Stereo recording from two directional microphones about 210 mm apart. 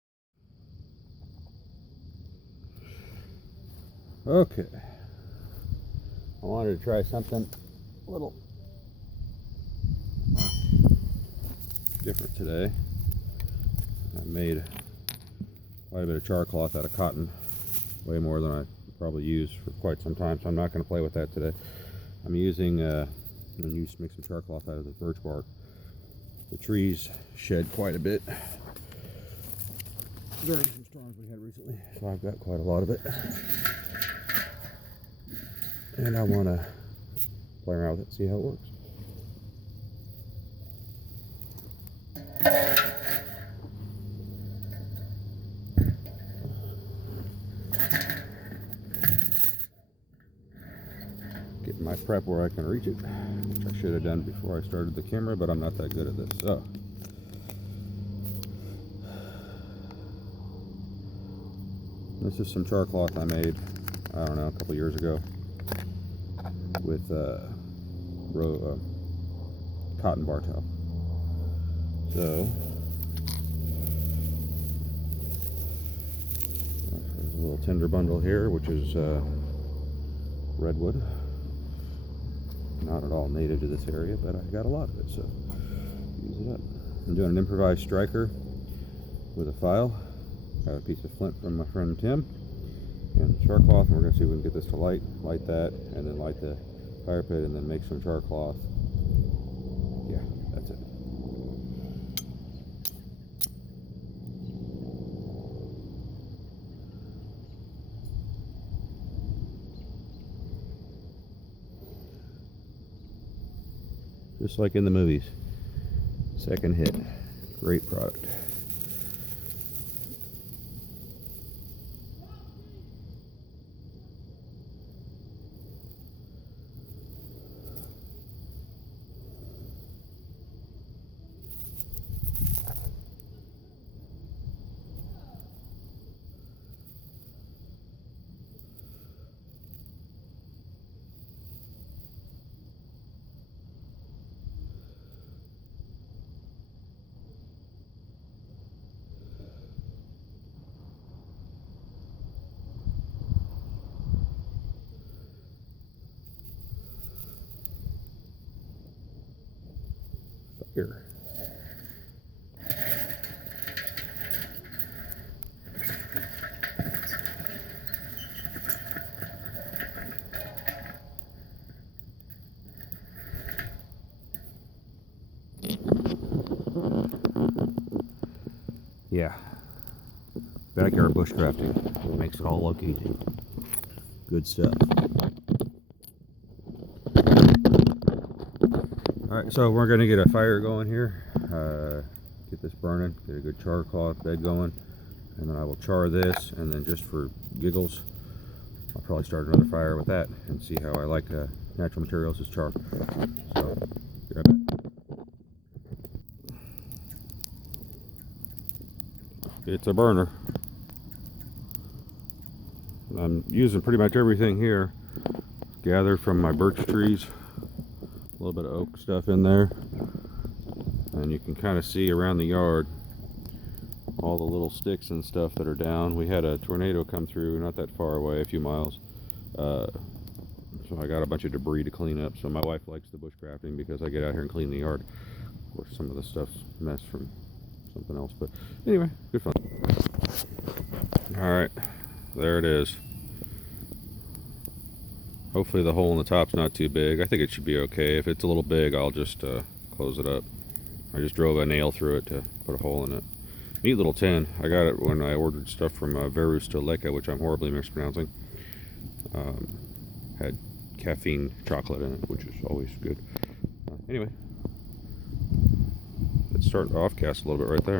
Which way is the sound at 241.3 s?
5° left (ahead or behind).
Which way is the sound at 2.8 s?
25° left (ahead or behind).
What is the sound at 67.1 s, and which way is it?
Speech, 10° left (ahead or behind).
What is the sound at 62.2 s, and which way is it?
Speech, 15° left (ahead or behind).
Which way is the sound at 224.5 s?
5° left (ahead or behind).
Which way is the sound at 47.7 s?
45° right (ahead or behind).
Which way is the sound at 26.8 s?
10° left (ahead or behind).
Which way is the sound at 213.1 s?
15° left (ahead or behind).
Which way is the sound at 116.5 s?
5° left (ahead or behind).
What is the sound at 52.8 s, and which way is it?
Speech, 15° left (ahead or behind).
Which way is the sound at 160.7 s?
Centre (ahead or behind).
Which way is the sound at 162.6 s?
45° right (ahead or behind).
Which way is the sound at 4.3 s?
15° left (ahead or behind).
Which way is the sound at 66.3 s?
Centre (ahead or behind).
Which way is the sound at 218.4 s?
Centre (ahead or behind).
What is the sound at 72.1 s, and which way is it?
Speech, 10° left (ahead or behind).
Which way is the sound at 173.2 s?
45° right (ahead or behind).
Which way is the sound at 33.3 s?
45° right (ahead or behind).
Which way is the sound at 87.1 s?
10° left (ahead or behind).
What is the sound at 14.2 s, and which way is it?
Speech, 10° left (ahead or behind).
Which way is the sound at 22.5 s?
5° left (ahead or behind).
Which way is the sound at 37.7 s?
Centre (ahead or behind).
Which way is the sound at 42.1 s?
45° right (ahead or behind).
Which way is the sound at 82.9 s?
15° left (ahead or behind).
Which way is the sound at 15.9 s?
10° left (ahead or behind).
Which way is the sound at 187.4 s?
10° left (ahead or behind).